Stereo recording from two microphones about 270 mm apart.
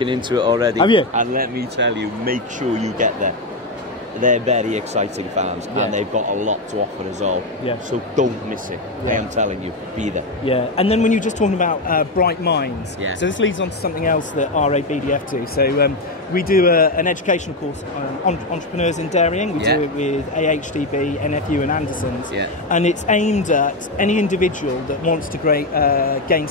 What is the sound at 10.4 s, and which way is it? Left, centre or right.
Speech, left.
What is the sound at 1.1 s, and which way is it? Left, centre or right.
Speech, right.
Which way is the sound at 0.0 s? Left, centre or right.
Centre.